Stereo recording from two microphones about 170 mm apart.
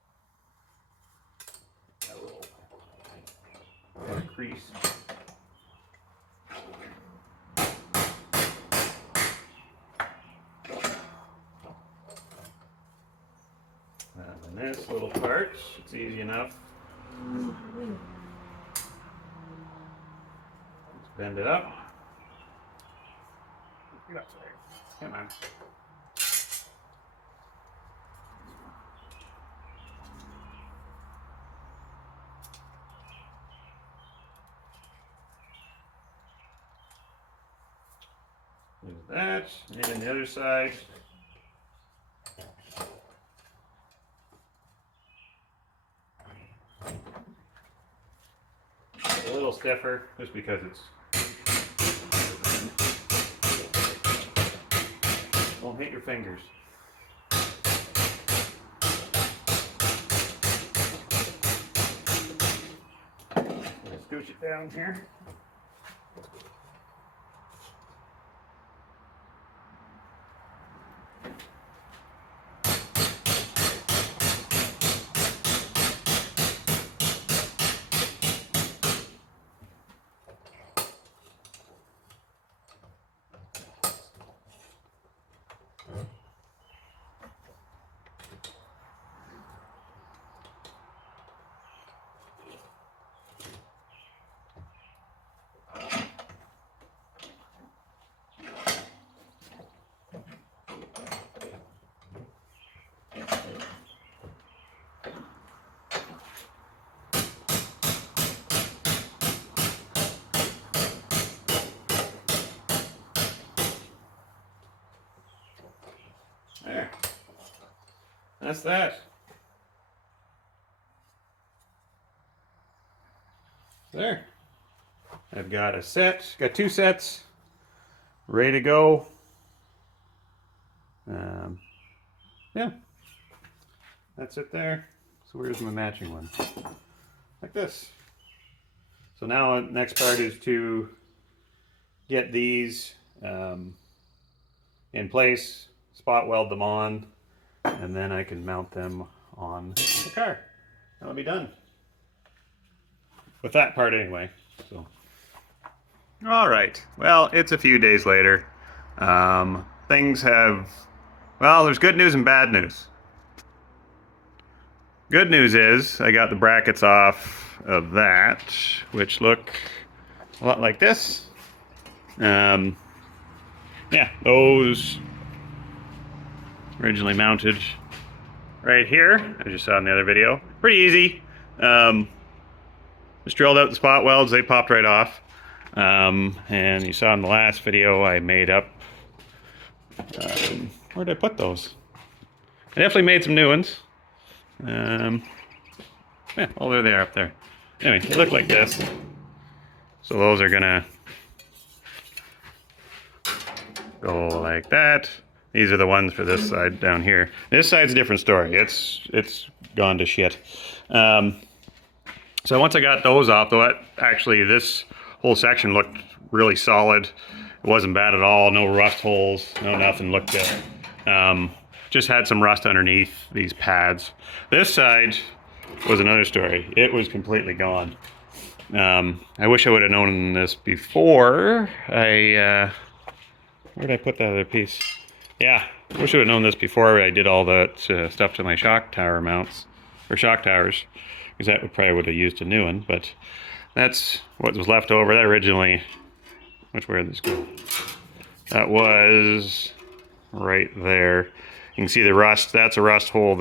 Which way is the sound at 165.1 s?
15° right (ahead or behind).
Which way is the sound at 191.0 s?
40° right (ahead or behind).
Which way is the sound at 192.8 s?
5° right (ahead or behind).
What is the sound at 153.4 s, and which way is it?
Speech, 45° right (ahead or behind).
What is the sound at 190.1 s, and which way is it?
A man's voice, 5° left (ahead or behind).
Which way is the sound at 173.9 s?
40° right (ahead or behind).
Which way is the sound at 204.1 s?
10° right (ahead or behind).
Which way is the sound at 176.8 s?
30° right (ahead or behind).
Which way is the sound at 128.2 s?
20° right (ahead or behind).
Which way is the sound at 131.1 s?
20° right (ahead or behind).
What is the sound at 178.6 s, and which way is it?
Speech, 10° right (ahead or behind).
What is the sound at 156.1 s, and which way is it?
Speech, 20° right (ahead or behind).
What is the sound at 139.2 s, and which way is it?
Speech, 25° right (ahead or behind).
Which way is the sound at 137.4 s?
25° right (ahead or behind).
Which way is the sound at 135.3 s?
15° right (ahead or behind).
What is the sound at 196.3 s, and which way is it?
Speech, 35° right (ahead or behind).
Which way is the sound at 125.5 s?
25° right (ahead or behind).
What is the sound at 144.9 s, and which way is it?
Speech, 30° right (ahead or behind).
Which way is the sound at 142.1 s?
25° right (ahead or behind).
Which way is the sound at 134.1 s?
30° right (ahead or behind).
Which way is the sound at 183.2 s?
15° right (ahead or behind).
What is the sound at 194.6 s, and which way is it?
Speech, 35° right (ahead or behind).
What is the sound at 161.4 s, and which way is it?
Speech, 15° right (ahead or behind).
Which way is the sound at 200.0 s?
20° right (ahead or behind).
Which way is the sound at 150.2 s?
20° right (ahead or behind).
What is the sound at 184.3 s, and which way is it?
Speech, 20° right (ahead or behind).